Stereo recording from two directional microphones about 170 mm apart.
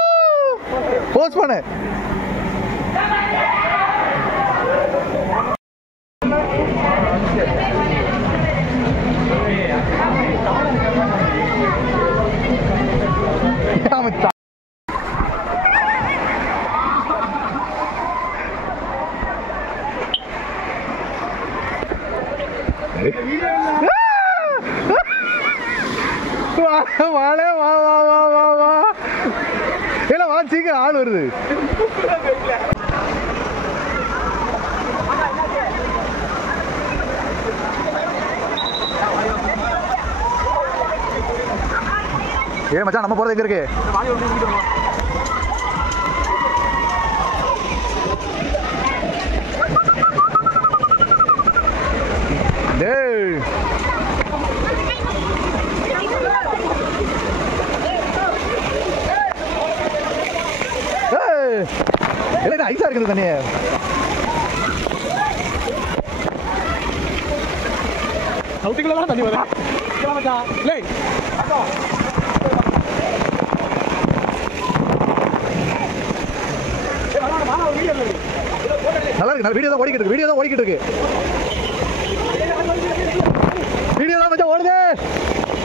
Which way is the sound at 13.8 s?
25° right (ahead or behind).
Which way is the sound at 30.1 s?
50° right (ahead or behind).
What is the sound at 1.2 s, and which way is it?
Speech, 45° right (ahead or behind).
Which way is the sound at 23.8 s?
45° right (ahead or behind).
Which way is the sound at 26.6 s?
40° right (ahead or behind).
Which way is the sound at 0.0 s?
45° right (ahead or behind).